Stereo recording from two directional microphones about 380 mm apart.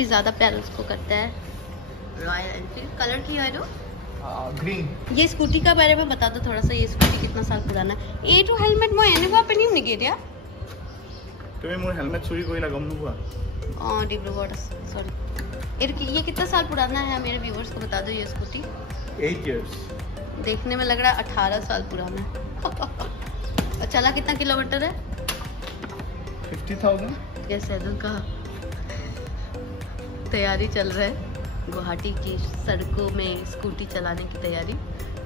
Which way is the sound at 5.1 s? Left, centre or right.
Left.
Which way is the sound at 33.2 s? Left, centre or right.
Left.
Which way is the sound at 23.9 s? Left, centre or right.
Left.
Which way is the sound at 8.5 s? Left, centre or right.
Centre.